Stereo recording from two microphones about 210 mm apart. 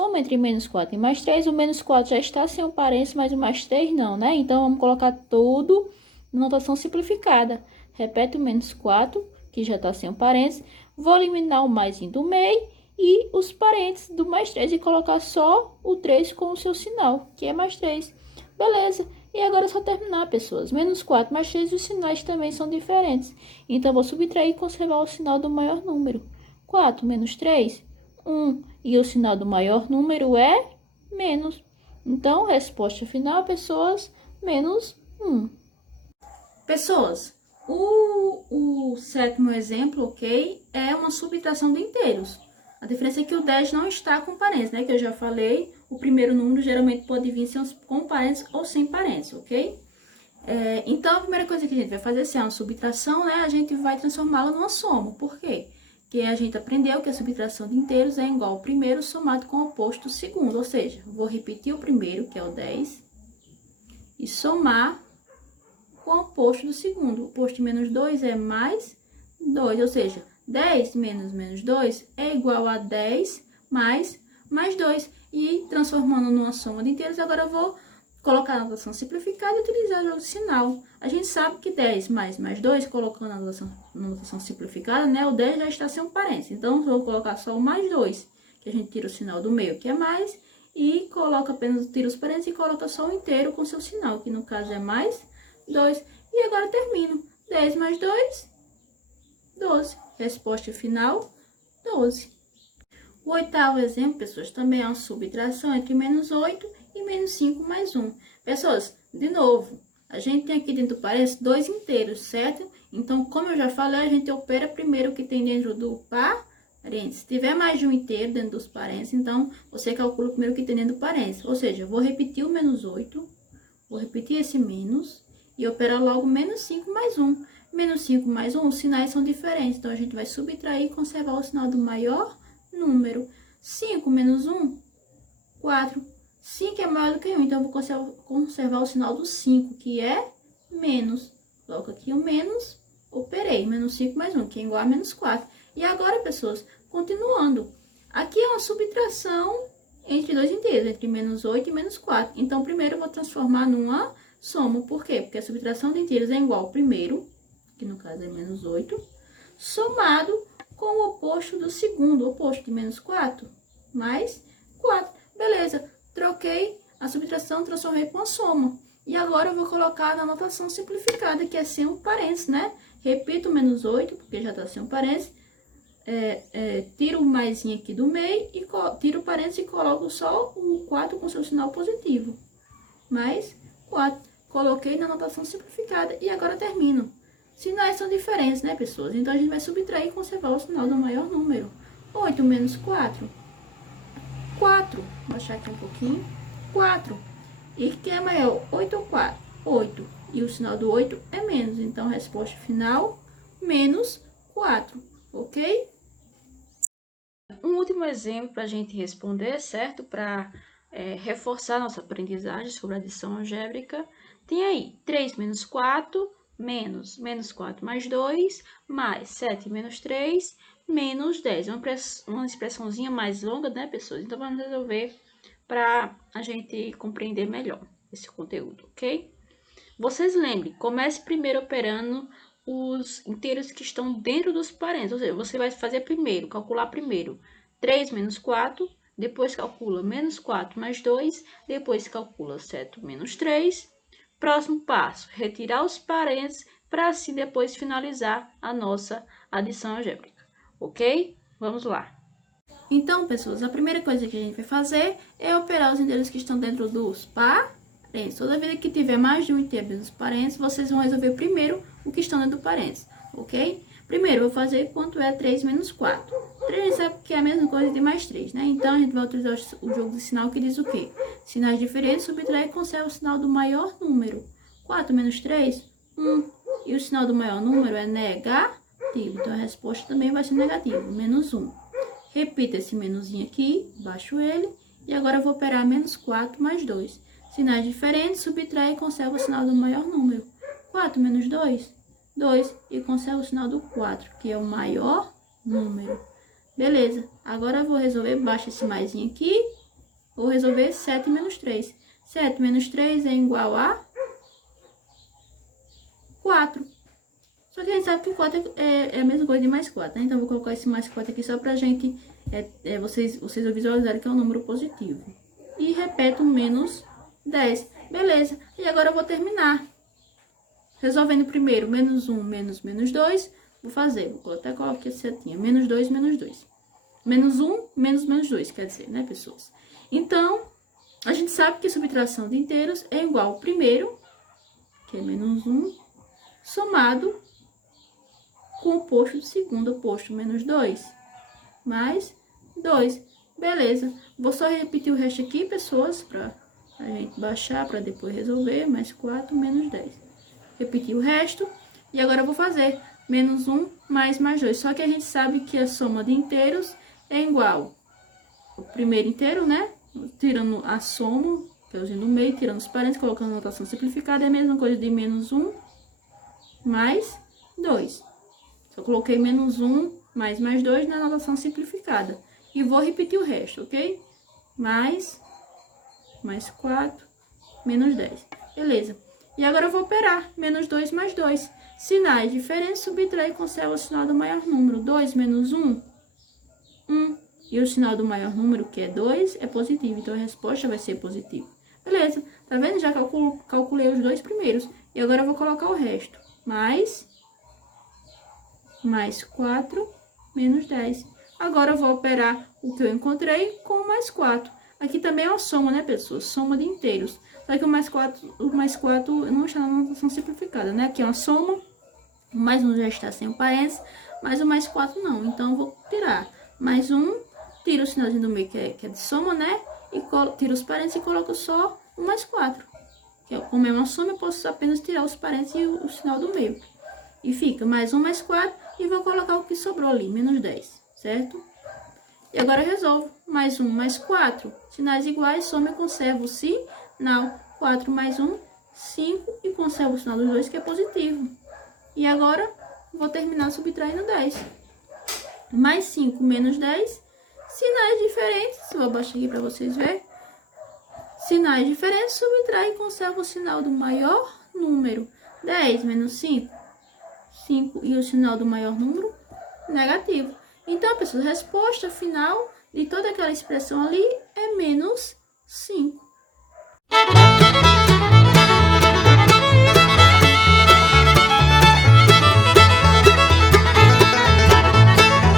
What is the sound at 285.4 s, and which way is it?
A woman's voice, 60° right (ahead or behind).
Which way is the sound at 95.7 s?
55° right (ahead or behind).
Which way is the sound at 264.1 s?
60° right (ahead or behind).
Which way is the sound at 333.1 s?
60° right (ahead or behind).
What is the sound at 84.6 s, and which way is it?
Speech, 60° right (ahead or behind).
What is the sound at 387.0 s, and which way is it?
A child's voice, 60° right (ahead or behind).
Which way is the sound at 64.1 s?
60° right (ahead or behind).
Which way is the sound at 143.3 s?
60° right (ahead or behind).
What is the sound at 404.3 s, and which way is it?
A woman's voice, 60° right (ahead or behind).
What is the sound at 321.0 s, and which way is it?
Speech, 60° right (ahead or behind).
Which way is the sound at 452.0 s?
60° right (ahead or behind).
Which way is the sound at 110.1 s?
60° right (ahead or behind).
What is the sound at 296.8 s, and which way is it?
A woman's voice, 60° right (ahead or behind).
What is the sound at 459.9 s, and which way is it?
Speech, 60° right (ahead or behind).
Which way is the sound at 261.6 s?
60° right (ahead or behind).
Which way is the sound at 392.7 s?
60° right (ahead or behind).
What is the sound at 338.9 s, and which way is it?
Speech, 60° right (ahead or behind).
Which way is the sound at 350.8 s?
60° right (ahead or behind).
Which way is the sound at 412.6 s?
60° right (ahead or behind).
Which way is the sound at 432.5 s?
60° right (ahead or behind).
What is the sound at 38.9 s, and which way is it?
Speech, 55° right (ahead or behind).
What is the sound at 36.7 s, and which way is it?
Speech, 60° right (ahead or behind).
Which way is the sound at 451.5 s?
60° right (ahead or behind).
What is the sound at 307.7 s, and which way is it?
A woman's voice, 60° right (ahead or behind).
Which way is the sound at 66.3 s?
55° right (ahead or behind).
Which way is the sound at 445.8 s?
60° right (ahead or behind).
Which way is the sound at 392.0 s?
60° right (ahead or behind).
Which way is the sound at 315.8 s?
60° right (ahead or behind).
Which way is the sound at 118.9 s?
60° right (ahead or behind).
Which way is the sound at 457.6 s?
60° right (ahead or behind).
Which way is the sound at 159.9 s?
60° right (ahead or behind).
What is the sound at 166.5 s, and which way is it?
Speech, 60° right (ahead or behind).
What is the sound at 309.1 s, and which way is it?
Speech, 60° right (ahead or behind).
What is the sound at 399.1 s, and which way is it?
A woman's voice, 60° right (ahead or behind).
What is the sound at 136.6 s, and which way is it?
A woman's voice, 60° right (ahead or behind).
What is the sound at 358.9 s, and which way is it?
Speech, 60° right (ahead or behind).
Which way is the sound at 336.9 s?
60° right (ahead or behind).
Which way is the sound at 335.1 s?
60° right (ahead or behind).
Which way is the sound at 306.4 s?
60° right (ahead or behind).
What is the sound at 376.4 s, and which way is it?
Speech, 60° right (ahead or behind).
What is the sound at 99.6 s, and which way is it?
Speech, 60° right (ahead or behind).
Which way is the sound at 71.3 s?
60° right (ahead or behind).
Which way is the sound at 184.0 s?
60° right (ahead or behind).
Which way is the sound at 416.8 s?
60° right (ahead or behind).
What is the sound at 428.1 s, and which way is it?
Speech, 60° right (ahead or behind).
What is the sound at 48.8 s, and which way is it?
A woman's voice, 60° right (ahead or behind).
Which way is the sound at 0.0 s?
30° right (ahead or behind).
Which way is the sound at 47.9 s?
60° right (ahead or behind).